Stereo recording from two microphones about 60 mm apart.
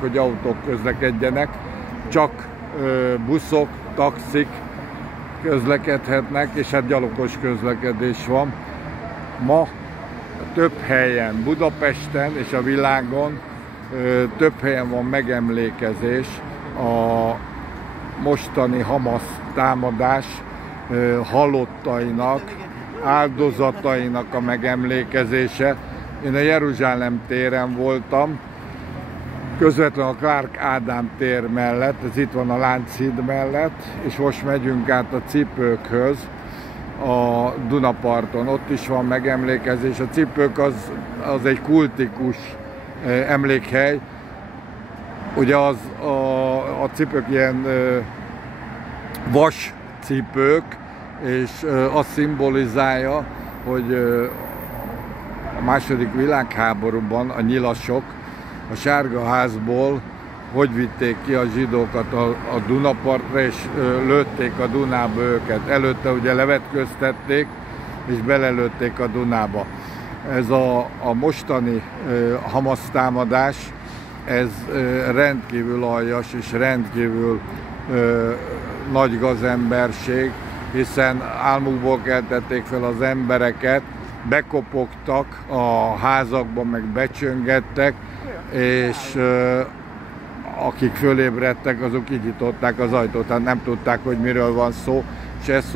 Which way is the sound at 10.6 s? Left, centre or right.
Right.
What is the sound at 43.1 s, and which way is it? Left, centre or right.
Speech, centre.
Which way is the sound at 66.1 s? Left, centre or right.
Right.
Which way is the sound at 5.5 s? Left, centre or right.
Right.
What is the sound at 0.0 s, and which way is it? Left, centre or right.
Speech, right.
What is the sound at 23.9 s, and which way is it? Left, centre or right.
Speech, right.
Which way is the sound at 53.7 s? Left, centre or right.
Centre.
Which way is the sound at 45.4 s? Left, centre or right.
Centre.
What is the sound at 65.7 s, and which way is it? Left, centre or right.
Speech, centre.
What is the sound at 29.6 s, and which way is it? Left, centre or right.
Speech, right.